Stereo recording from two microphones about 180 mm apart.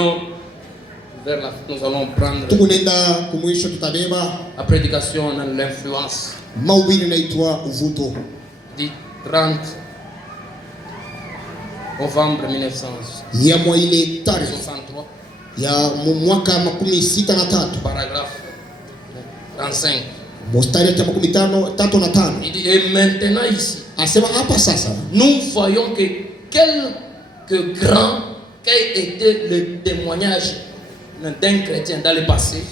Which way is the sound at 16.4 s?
25° left (ahead or behind).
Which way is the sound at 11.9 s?
20° left (ahead or behind).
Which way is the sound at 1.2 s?
25° left (ahead or behind).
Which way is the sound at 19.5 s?
25° left (ahead or behind).